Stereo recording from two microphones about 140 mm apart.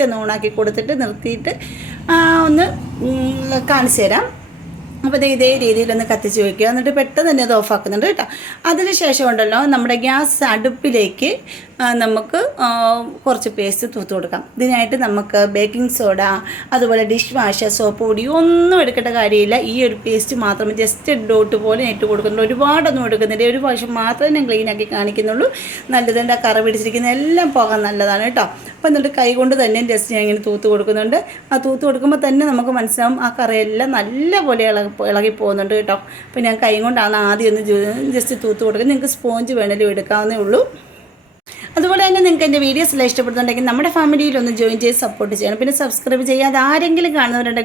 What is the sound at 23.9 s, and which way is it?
A woman's voice, 15° right (ahead or behind).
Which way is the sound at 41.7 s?
15° right (ahead or behind).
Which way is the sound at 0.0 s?
15° right (ahead or behind).